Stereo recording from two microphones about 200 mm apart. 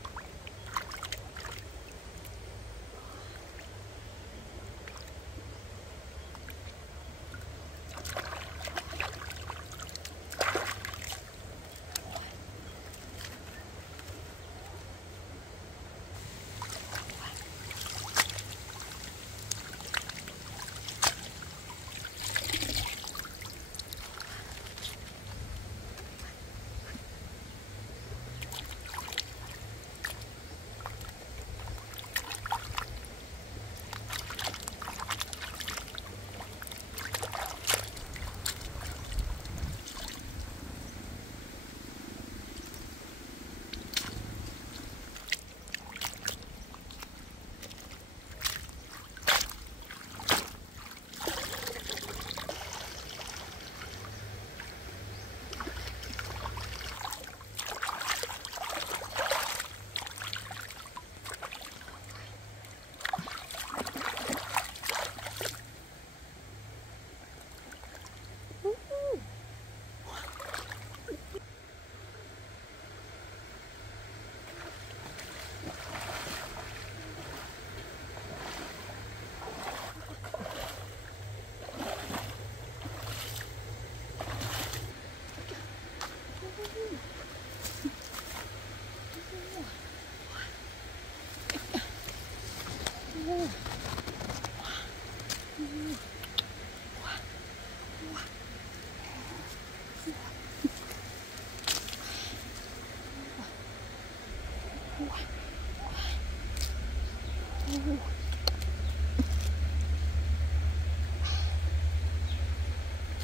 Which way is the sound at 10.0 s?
10° right (ahead or behind).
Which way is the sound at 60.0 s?
5° left (ahead or behind).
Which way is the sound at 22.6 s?
40° left (ahead or behind).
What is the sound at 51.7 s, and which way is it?
Water, centre (ahead or behind).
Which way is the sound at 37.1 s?
5° right (ahead or behind).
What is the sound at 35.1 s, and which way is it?
Pour, centre (ahead or behind).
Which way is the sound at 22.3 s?
40° left (ahead or behind).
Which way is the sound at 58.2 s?
Centre (ahead or behind).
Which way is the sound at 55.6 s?
5° right (ahead or behind).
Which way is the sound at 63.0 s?
5° left (ahead or behind).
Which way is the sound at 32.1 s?
10° left (ahead or behind).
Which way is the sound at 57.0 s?
10° left (ahead or behind).